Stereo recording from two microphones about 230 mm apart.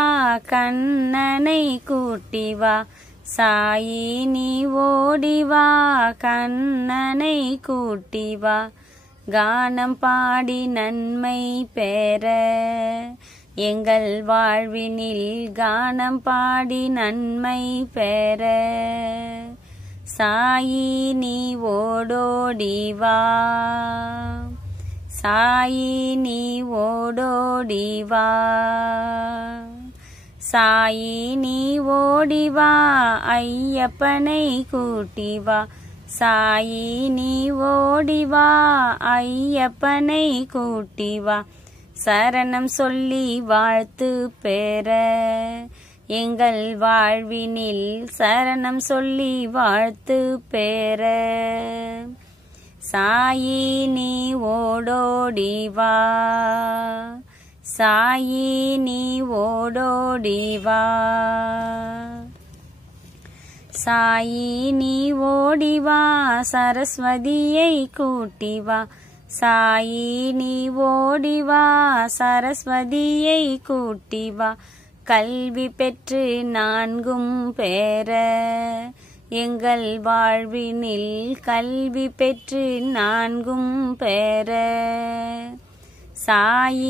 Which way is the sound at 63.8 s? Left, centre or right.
Centre.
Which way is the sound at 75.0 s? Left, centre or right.
Centre.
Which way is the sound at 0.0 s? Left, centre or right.
Centre.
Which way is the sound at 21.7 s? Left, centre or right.
Centre.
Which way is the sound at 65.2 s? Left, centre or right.
Centre.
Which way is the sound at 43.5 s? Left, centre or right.
Centre.